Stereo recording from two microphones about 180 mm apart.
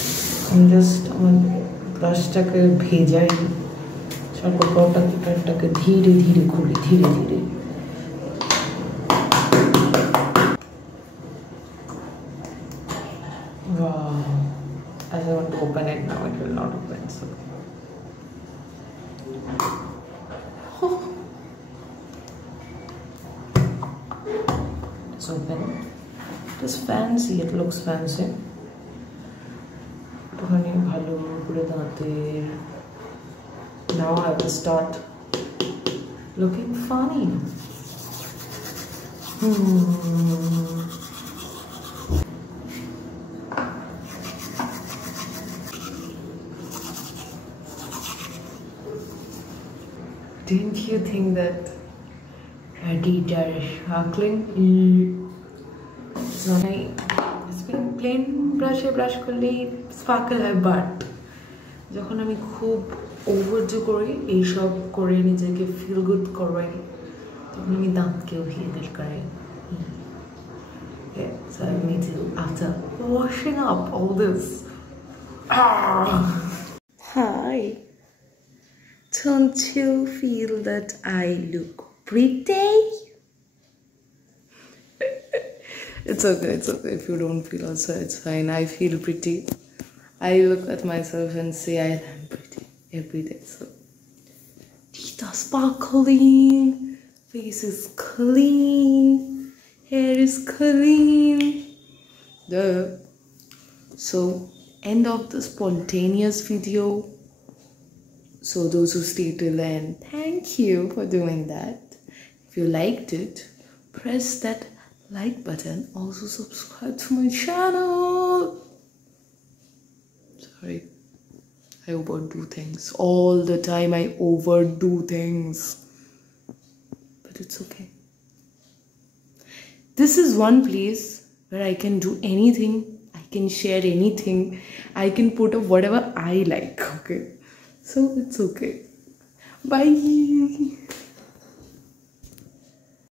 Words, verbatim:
Just আমার ব্রাশটাকে ভেজাই, তারপর কটারটাকে ধীরে ধীরে খুলি, ধীরে ধীরে। Wow. As I want to open it now, it will not open. So. It's open. It is fancy. It looks fancy. Now I will start looking funny. Hmm. Didn't you think that editor is sparkling? So I, it's been plain brush brush করলেই sparkle হয়, but যখন আমি খুব overdo করি এইসব করে নিজেকে feel good করাই তখন আমি দাঁতকেও হিল করাই। Yeah, so I need to, after washing up all this. Ah. Hi. Don't you feel that I look pretty? It's okay, it's okay if you don't feel also, it's fine. I feel pretty. I look at myself and say I am pretty every day. So, teeth are sparkling, face is clean, hair is clean. Duh. So, end of the spontaneous video. So those who stay till the end, thank you for doing that. If you liked it, press that like button. Also subscribe to my channel. Sorry, I overdo things all the time. I overdo things, but it's okay. This is one place where I can do anything. I can share anything. I can put up whatever I like. Okay. So it's okay. Bye.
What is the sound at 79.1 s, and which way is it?
A woman's voice, 20° left (ahead or behind).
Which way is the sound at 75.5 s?
15° left (ahead or behind).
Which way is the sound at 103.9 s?
Centre (ahead or behind).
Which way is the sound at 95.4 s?
10° left (ahead or behind).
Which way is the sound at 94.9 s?
Centre (ahead or behind).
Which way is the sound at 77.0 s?
15° left (ahead or behind).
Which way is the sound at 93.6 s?
5° left (ahead or behind).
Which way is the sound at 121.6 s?
Centre (ahead or behind).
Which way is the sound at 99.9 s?
5° left (ahead or behind).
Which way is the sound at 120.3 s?
Centre (ahead or behind).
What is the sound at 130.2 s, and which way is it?
Speech, 10° left (ahead or behind).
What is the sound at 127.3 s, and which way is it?
Whispering, 15° left (ahead or behind).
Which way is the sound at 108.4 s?
10° left (ahead or behind).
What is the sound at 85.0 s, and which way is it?
A woman's voice, 10° left (ahead or behind).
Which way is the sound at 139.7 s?
10° left (ahead or behind).